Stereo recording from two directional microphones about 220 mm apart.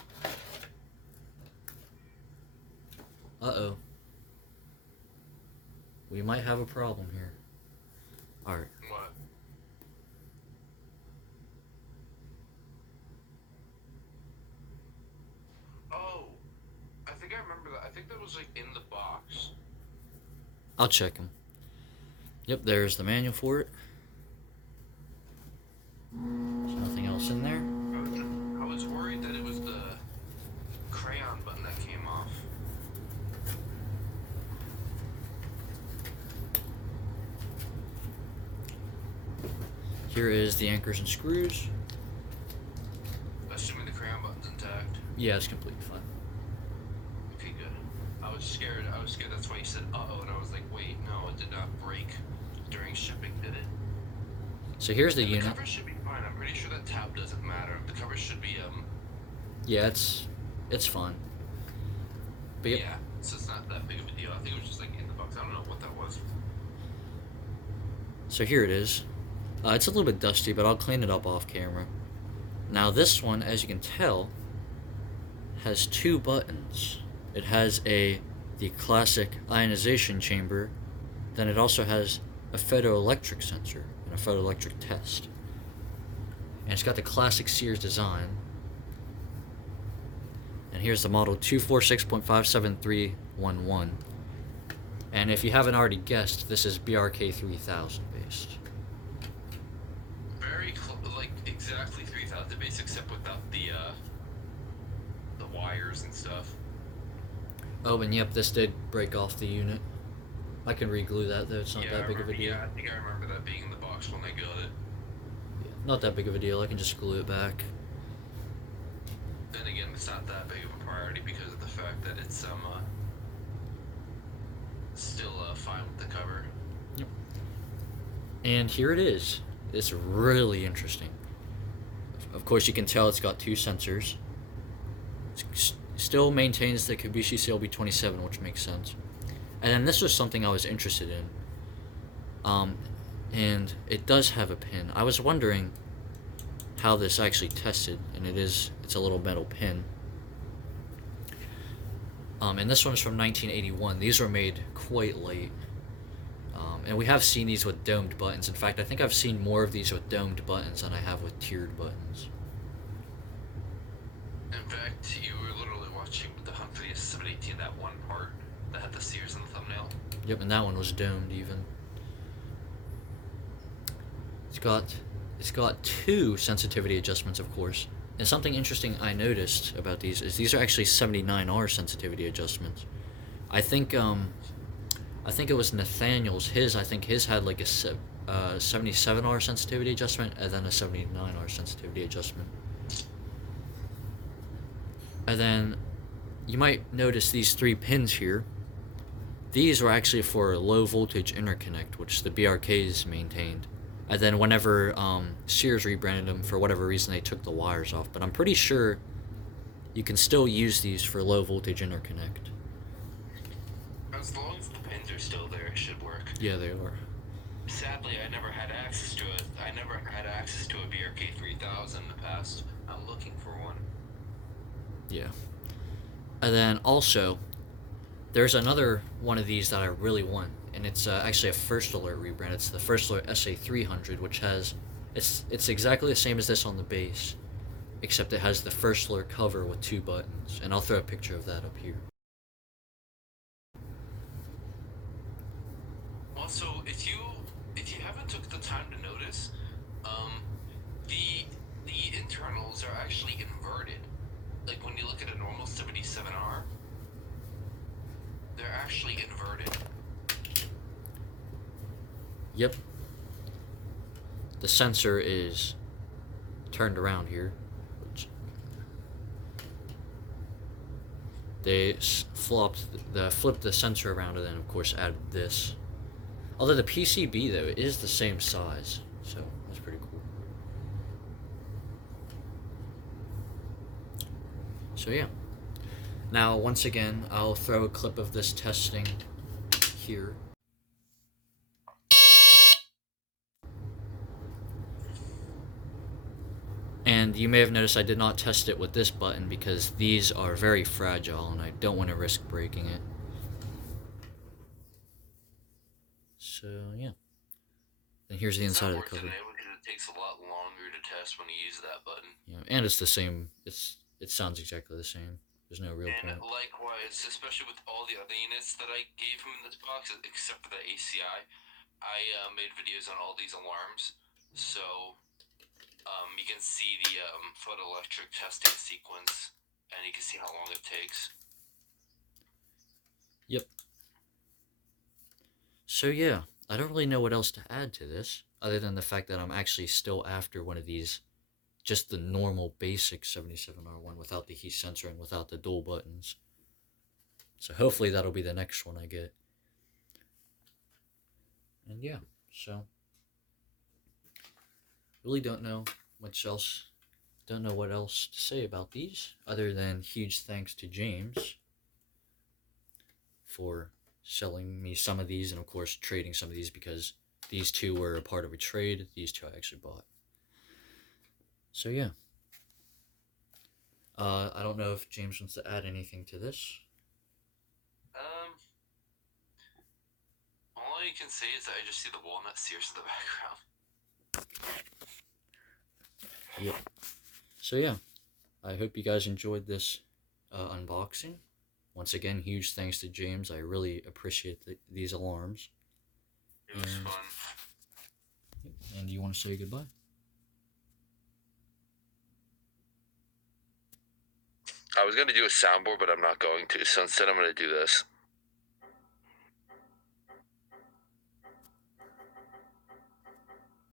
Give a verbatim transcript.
Uh-oh. We might have a problem here. Alright. What? Oh. I think I remember that. I think that was like in the box. I'll check them. Yep, there's the manual for it. There's nothing else in there. I was, I was worried that it was the crayon button that came off. Here is the anchors and screws. Assuming the crayon button's intact. Yeah, it's completely fine. Okay, good. I was scared. I was scared. That's why you said uh-oh, and I was like, wait, no, it did not break during shipping, did it? So here's the and unit. The cover should be fine. I'm pretty sure that tab doesn't matter. The cover should be um. Yeah, it's it's fine. But yeah, so it's not that big of a deal. I think it was just like in the box. I don't know what that was. So here it is. Uh, it's a little bit dusty, but I'll clean it up off camera. Now this one, as you can tell, has two buttons. It has a the classic ionization chamber, then it also has a photoelectric sensor and a photoelectric test. And it's got the classic Sears design. And here's the model two forty-six point five seven three one one. And if you haven't already guessed, this is B R K three thousand based. Very cl- like exactly three thousand base, except without the uh, the wires and stuff. Oh, and yep, this did break off the unit. I can re-glue that though. It's not yeah, that big remember, of a deal. Yeah, I think I remember that being in the box when I got it. Yeah, not that big of a deal. I can just glue it back. And again, it's not that big of a priority because of the fact that it's um uh, still uh, fine with the cover. Yep. And here it is. It's really interesting. Of course, you can tell it's got two sensors. It still maintains the Kobushi C L B twenty-seven, which makes sense. And then this was something I was interested in. Um, and it does have a pin. I was wondering how this actually tested, and it is, it's a little metal pin. Um, and this one's from nineteen eighty-one. These were made quite late. Um, and we have seen these with domed buttons. In fact, I think I've seen more of these with domed buttons than I have with tiered buttons. In fact, you were literally watching the Hunt for the S seven eighteen, that one part that had the Sears in the thumbnail. Yep, and that one was domed even. It's got it's got two sensitivity adjustments, of course. And something interesting I noticed about these is these are actually seventy-nine R sensitivity adjustments. I think um I think it was Nathaniel's. His I think his had like a uh, seventy-seven R sensitivity adjustment and then a seventy-nine R sensitivity adjustment. And then you might notice these three pins here. These were actually for a low voltage interconnect, which the B R Ks maintained. And then whenever um, Sears rebranded them, for whatever reason, they took the wires off. But I'm pretty sure you can still use these for low voltage interconnect. As long as the pins are still there, it should work. Yeah, they are. Sadly, I never had access to it. I never had access to a B R K three thousand in the past. I'm looking for one. Yeah. And then also, there's another one of these that I really want, and it's uh, actually a First Alert rebrand. It's the First Alert S A three hundred, which has, it's it's exactly the same as this on the base, except it has the First Alert cover with two buttons, and I'll throw a picture of that up here. Also, if you if you haven't took the time to notice, um, the the internals are actually inverted. Like when you look at a normal seventy-seven R, they're actually inverted. Yep. The sensor is turned around here. Which they flopped, the flipped the sensor around, and then of course added this. Although the P C B though is the same size, so that's pretty cool. So yeah. Now once again, I'll throw a clip of this testing here. And you may have noticed I did not test it with this button because these are very fragile and I don't want to risk breaking it. So yeah. And here's the inside of the cover. Today because it takes a lot longer to test when you use that button. Yeah, and it's the same. It's it sounds exactly the same. There's no real and point. And likewise, especially with all the other units that I gave him in this box, except for the A C I, I uh, made videos on all these alarms. So um, you can see the um, photoelectric testing sequence, and you can see how long it takes. Yep. So yeah, I don't really know what else to add to this, other than the fact that I'm actually still after one of these, just the normal basic seventy-seven R one without the heat sensor and without the dual buttons. So hopefully that'll be the next one I get. And yeah, so really don't know much else, don't know what else to say about these, other than huge thanks to James for selling me some of these, and of course trading some of these, because these two were a part of a trade. These two I actually bought. So yeah. Uh, I don't know if James wants to add anything to this. Um, all I can say is that I just see the walnut sears in the background. Yep. So yeah, I hope you guys enjoyed this uh, unboxing. Once again, huge thanks to James. I really appreciate the, these alarms. It was and, fun. And you want to say goodbye? I was going to do a soundboard, but I'm not going to. So instead, I'm going to do this.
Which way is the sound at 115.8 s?
60° left (ahead or behind).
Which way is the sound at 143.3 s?
45° left (ahead or behind).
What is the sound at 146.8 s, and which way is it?
Speech, 45° left (ahead or behind).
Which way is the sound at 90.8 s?
40° left (ahead or behind).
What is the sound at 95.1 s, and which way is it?
Speech, 55° left (ahead or behind).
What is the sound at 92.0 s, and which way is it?
Speech, 45° left (ahead or behind).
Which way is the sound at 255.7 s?
45° left (ahead or behind).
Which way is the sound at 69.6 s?
40° left (ahead or behind).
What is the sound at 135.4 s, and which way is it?
Speech, 45° left (ahead or behind).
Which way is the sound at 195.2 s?
60° left (ahead or behind).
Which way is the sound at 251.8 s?
45° left (ahead or behind).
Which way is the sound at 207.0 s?
50° left (ahead or behind).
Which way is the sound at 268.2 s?
60° left (ahead or behind).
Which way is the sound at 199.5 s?
45° left (ahead or behind).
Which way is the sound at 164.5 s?
45° left (ahead or behind).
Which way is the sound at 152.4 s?
55° left (ahead or behind).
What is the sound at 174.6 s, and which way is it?
Speech, 60° left (ahead or behind).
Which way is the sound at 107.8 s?
60° left (ahead or behind).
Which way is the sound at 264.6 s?
55° left (ahead or behind).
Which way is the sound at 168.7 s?
45° left (ahead or behind).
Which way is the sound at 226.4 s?
50° left (ahead or behind).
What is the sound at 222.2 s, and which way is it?
Speech, 45° left (ahead or behind).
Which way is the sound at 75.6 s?
45° left (ahead or behind).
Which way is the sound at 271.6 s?
60° left (ahead or behind).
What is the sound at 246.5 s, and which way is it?
Vehicle, 45° left (ahead or behind).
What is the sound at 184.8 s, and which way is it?
Speech, 55° left (ahead or behind).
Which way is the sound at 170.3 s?
60° left (ahead or behind).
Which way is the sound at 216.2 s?
50° left (ahead or behind).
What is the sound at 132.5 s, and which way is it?
Speech, 40° left (ahead or behind).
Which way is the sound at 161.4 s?
55° left (ahead or behind).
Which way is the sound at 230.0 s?
60° left (ahead or behind).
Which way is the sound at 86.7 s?
60° left (ahead or behind).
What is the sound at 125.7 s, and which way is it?
Speech, 50° left (ahead or behind).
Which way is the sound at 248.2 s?
45° left (ahead or behind).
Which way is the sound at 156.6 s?
55° left (ahead or behind).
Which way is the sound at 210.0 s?
45° left (ahead or behind).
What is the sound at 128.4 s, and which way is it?
Speech, 60° left (ahead or behind).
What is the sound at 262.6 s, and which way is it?
Speech, 60° left (ahead or behind).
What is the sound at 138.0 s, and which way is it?
Speech, 45° left (ahead or behind).